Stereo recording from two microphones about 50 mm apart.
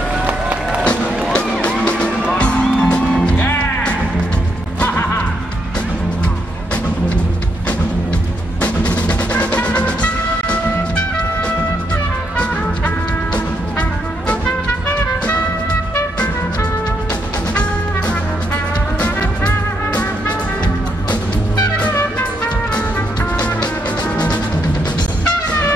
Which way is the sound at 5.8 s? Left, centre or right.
Left.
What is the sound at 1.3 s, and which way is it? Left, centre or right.
Music, centre.